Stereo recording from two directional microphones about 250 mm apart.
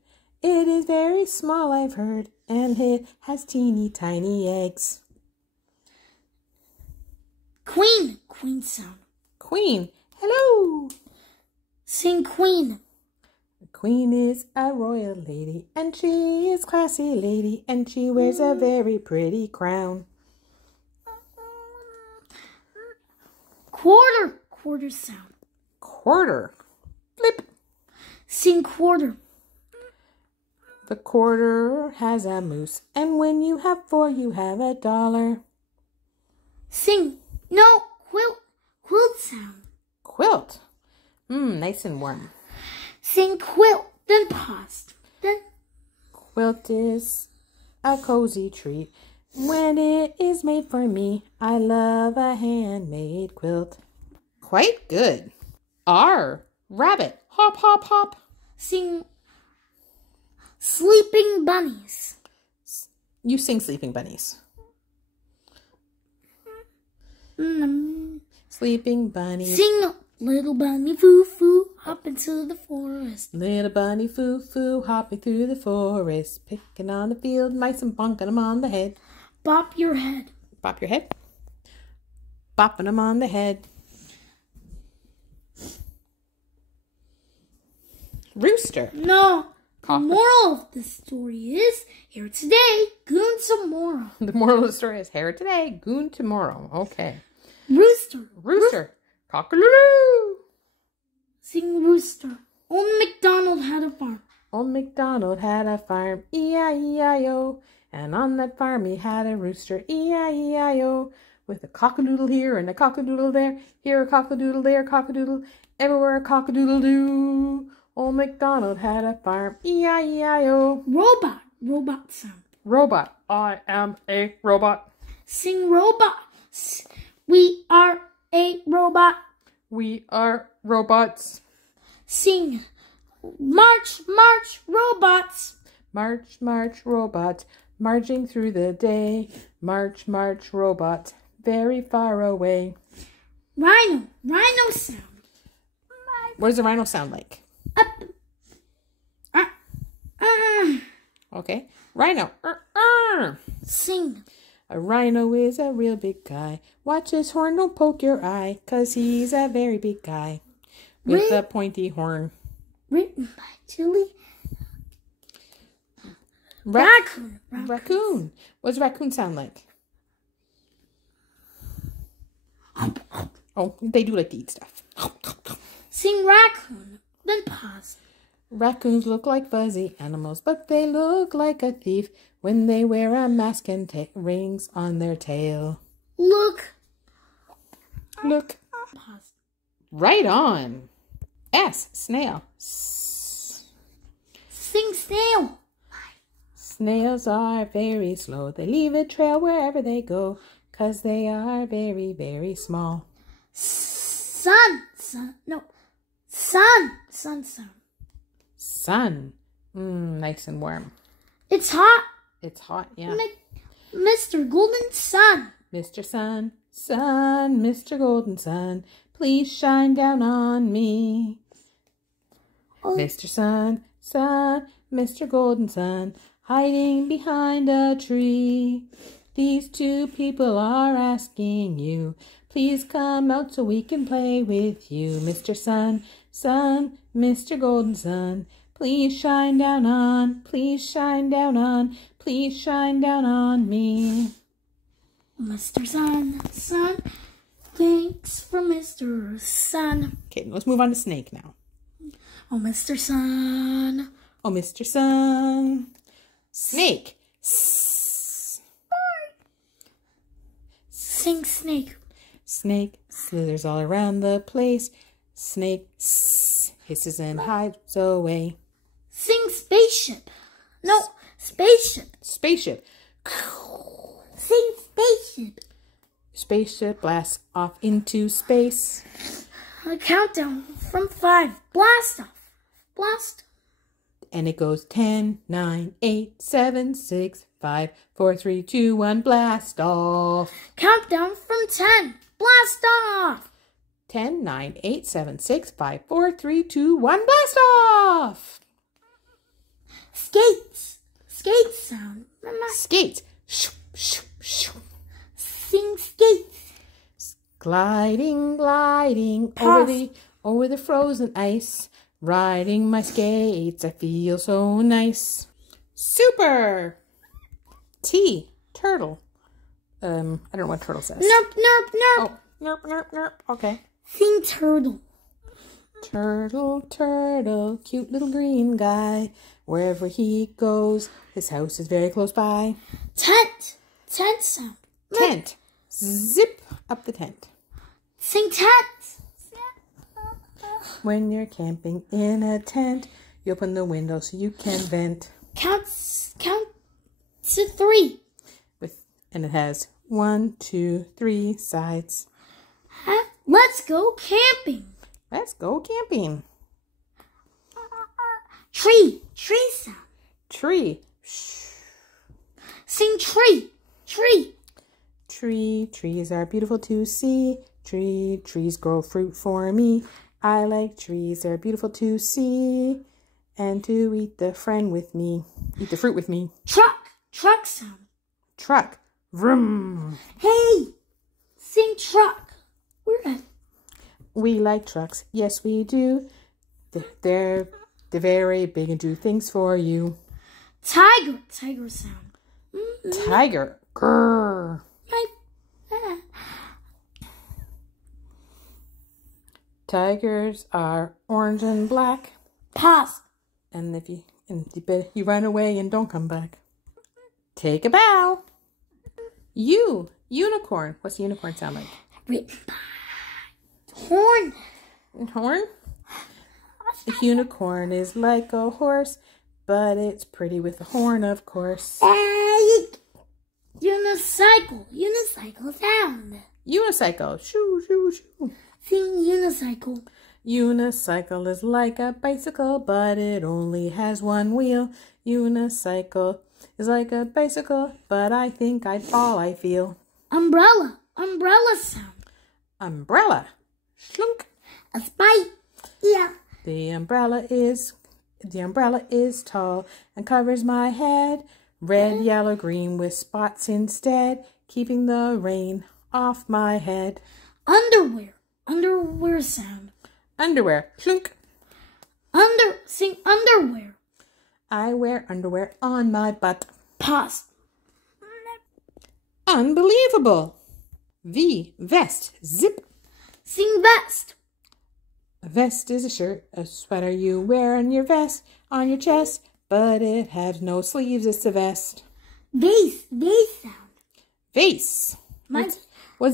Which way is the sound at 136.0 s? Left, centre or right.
Centre.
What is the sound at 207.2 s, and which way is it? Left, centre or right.
Speech, centre.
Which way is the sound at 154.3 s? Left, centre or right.
Left.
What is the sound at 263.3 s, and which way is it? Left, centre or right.
Speech, left.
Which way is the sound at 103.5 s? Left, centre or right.
Right.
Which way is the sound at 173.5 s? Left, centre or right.
Left.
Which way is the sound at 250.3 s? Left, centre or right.
Left.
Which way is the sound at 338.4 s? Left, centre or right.
Right.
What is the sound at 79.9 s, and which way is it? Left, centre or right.
Speech, centre.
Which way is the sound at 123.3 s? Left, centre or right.
Centre.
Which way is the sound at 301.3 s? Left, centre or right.
Centre.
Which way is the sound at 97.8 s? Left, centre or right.
Right.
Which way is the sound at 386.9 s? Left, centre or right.
Centre.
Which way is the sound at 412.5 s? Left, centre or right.
Right.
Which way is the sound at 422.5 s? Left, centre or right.
Centre.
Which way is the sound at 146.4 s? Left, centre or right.
Left.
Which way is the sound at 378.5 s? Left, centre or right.
Centre.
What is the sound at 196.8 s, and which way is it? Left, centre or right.
Speech, left.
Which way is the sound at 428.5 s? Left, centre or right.
Centre.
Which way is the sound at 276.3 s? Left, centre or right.
Left.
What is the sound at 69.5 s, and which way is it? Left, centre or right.
A child's voice, centre.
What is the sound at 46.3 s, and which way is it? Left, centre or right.
A woman's voice, centre.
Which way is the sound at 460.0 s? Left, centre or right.
Left.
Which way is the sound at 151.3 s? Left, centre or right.
Left.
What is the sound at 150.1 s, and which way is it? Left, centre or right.
Hoot, right.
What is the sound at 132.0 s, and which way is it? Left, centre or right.
A woman's voice, right.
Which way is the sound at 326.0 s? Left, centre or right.
Centre.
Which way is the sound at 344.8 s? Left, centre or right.
Centre.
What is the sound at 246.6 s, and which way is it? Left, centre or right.
Speech, right.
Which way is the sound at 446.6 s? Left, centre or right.
Left.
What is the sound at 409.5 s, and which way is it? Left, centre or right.
Speech, left.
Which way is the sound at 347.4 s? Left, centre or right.
Right.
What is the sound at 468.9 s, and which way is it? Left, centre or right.
Speech, left.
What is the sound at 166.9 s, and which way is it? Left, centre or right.
Speech, centre.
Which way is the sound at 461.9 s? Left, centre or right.
Right.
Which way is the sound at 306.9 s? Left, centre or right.
Left.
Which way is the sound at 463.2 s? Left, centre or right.
Right.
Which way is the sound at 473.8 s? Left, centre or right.
Centre.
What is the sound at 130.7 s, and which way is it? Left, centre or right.
Speech, centre.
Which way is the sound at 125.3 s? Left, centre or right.
Right.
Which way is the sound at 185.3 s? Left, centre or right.
Left.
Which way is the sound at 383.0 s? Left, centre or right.
Right.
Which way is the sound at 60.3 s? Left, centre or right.
Right.